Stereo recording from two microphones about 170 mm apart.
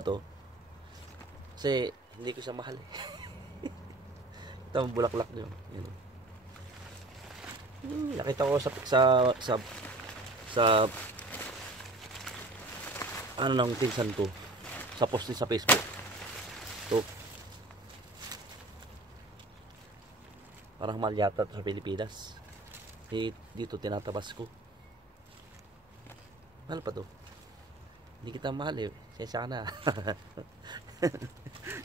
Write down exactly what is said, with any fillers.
to. Kasi hindi ko siya mahal eh. Ito ang bulaklak nyo. Yun. Hmm, nakita ko sa sa sa sa ano nang pinsan ko. Sa post din sa Facebook. Ito. Parang mahal yata sa Pilipinas. Eh, dito tinatabas ko. Mahal pa to. Hindi kita mahal eh. Sensya ka na.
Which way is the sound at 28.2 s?
25° right (ahead or behind).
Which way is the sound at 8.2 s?
20° right (ahead or behind).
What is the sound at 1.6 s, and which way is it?
Speech, 25° right (ahead or behind).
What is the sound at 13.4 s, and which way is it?
Speech, 25° right (ahead or behind).